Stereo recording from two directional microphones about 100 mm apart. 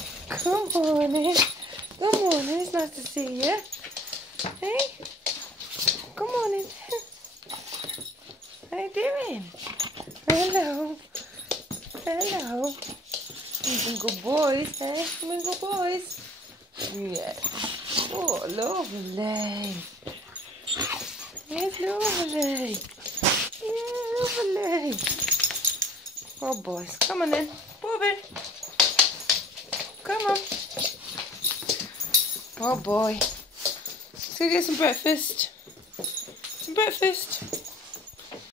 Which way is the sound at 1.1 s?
45° right (ahead or behind).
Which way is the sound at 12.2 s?
5° right (ahead or behind).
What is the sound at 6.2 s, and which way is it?
Dog, centre (ahead or behind).